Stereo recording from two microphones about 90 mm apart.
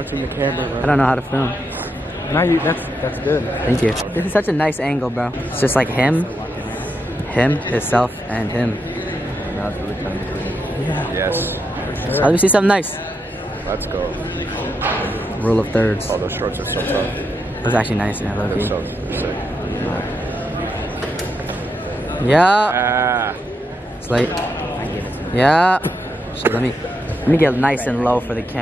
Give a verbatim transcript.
What's in your camera, bro? I don't know how to film. No, you, that's, that's good. Thank you. This is such a nice angle, bro. It's just like him, him, himself, and him. Now it's really kind of clean. Yeah. Yes. Sure. Let me see something nice. Let's go. Rule of thirds. Oh, those shorts are so tough. That's actually nice, yeah, low-key. So sick. Yeah. Ah. It's late. Yeah. So let me let me get nice and low for the camera.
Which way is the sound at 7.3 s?
20° left (ahead or behind).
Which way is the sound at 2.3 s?
25° left (ahead or behind).